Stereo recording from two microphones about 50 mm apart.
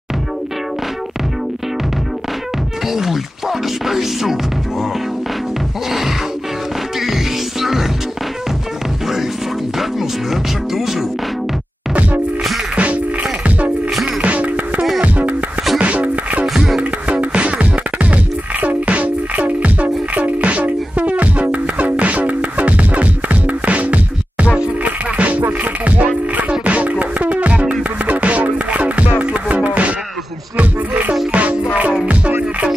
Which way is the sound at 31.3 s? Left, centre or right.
Right.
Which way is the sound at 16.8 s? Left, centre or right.
Right.